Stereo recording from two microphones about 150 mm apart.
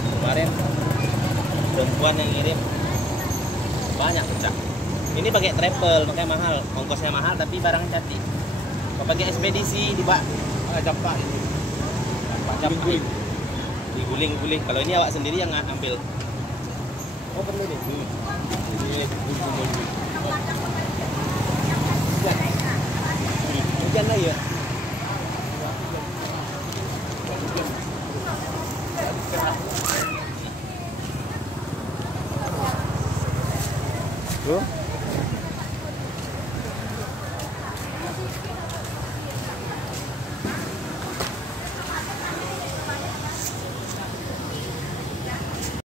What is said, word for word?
Kemarin perempuan yang ngirim banyak pecah. Ini pakai travel, makanya mahal. Ongkosnya mahal tapi barangnya cantik. Kalau pakai ekspedisi di bak campak ini. Campak ini. Diguling-guling. Kalau ini awak sendiri yang ambil. Oh perlu nih. Ini guling-guling. Hujan lagi ya. Tuh.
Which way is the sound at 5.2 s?
45° left (ahead or behind).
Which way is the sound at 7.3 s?
35° left (ahead or behind).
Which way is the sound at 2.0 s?
55° left (ahead or behind).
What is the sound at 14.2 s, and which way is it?
Speech, 50° left (ahead or behind).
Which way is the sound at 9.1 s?
35° left (ahead or behind).